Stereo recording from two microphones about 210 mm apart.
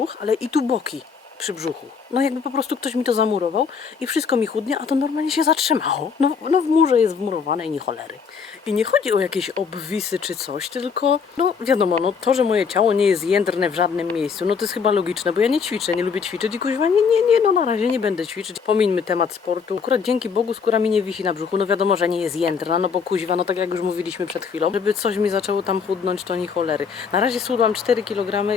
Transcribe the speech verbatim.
ale i tu boki przy brzuchu. No jakby po prostu ktoś mi to zamurował i wszystko mi chudnie, a to normalnie się zatrzymało. No, no w murze jest wmurowane i nie cholery. I nie chodzi o jakieś obwisy czy coś, tylko no wiadomo, no to, że moje ciało nie jest jędrne w żadnym miejscu, no to jest chyba logiczne, bo ja nie ćwiczę, nie lubię ćwiczyć i kuźwa, nie, nie, nie, no na razie nie będę ćwiczyć. Pomińmy temat sportu. Akurat dzięki Bogu skóra mi nie wisi na brzuchu, no wiadomo, że nie jest jędrna, no bo kuźwa, no tak jak już mówiliśmy przed chwilą, żeby coś mi zaczęło tam chudnąć, to nie cholery. Na razie schudłam cztery kilogramy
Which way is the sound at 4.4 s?
45° left (ahead or behind).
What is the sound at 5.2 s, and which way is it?
Speech, centre (ahead or behind).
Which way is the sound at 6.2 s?
40° left (ahead or behind).